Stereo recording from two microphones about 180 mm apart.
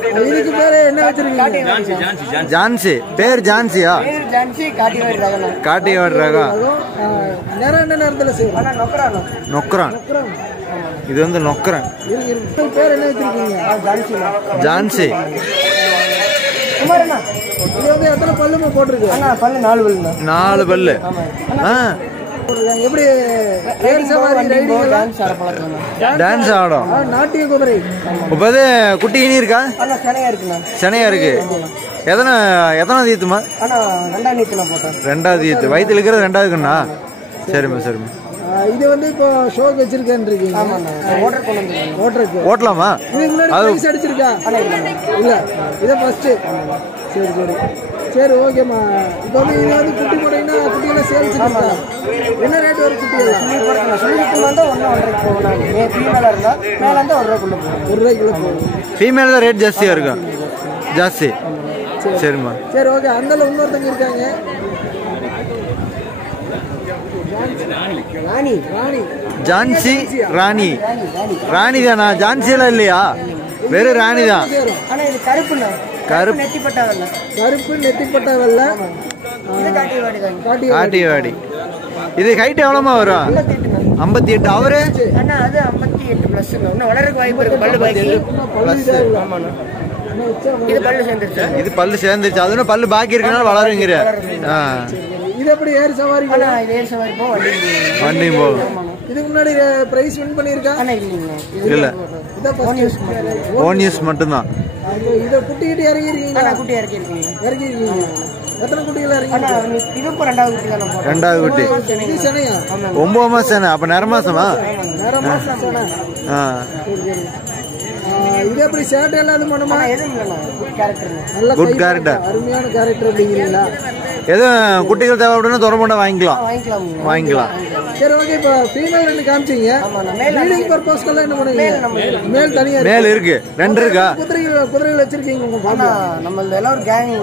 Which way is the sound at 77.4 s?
55° left (ahead or behind).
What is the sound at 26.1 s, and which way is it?
Speech, 5° right (ahead or behind).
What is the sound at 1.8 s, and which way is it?
Speech, 90° right.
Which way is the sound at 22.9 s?
55° left (ahead or behind).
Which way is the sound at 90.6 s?
70° right (ahead or behind).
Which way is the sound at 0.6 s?
50° left (ahead or behind).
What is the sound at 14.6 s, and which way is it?
Speech, centre (ahead or behind).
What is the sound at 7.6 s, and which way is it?
A man's voice, 50° left (ahead or behind).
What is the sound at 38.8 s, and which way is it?
A man's voice, 60° left (ahead or behind).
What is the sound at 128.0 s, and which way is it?
Speech, 55° left (ahead or behind).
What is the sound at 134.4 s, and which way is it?
Speech, 55° left (ahead or behind).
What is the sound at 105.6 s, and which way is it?
A man's voice, 60° left (ahead or behind).